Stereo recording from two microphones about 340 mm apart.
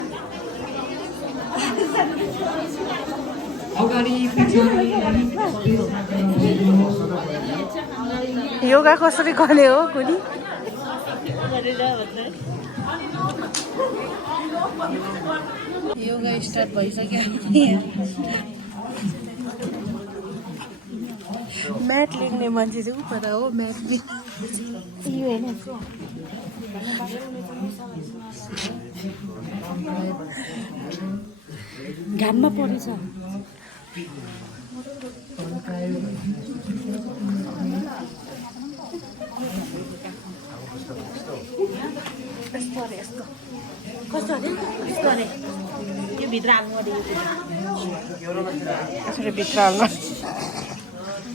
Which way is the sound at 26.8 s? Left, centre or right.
Centre.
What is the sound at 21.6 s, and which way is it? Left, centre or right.
A woman's voice, centre.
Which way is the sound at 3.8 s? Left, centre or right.
Centre.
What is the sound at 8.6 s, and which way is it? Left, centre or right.
A woman's voice, centre.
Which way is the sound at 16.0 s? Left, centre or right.
Centre.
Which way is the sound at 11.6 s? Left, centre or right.
Centre.